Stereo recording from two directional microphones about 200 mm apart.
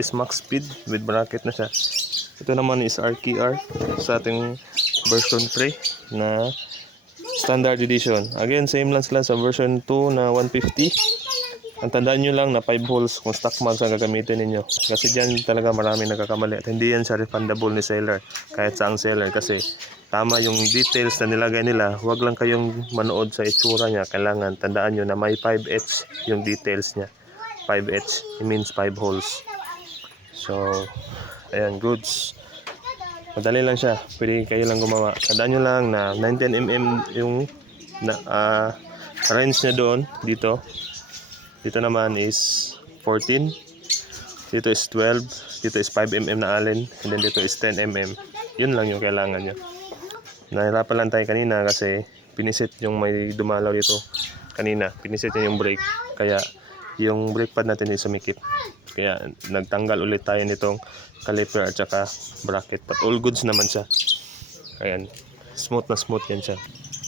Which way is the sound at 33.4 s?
25° right (ahead or behind).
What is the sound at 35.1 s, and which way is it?
Speech, 25° right (ahead or behind).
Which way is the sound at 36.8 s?
35° right (ahead or behind).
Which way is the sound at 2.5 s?
30° right (ahead or behind).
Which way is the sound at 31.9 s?
35° right (ahead or behind).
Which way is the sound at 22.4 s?
15° right (ahead or behind).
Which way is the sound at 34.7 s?
50° right (ahead or behind).